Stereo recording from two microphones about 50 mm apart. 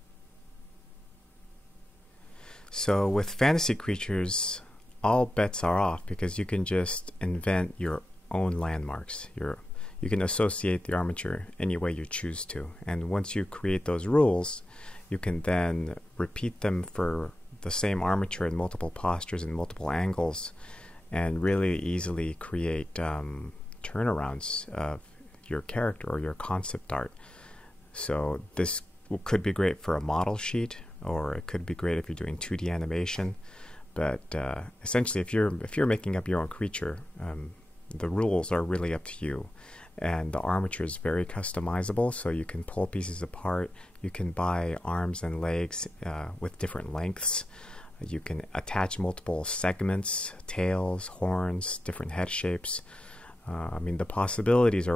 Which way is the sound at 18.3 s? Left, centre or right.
Centre.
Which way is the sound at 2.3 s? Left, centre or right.
Centre.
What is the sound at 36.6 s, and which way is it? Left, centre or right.
Speech, left.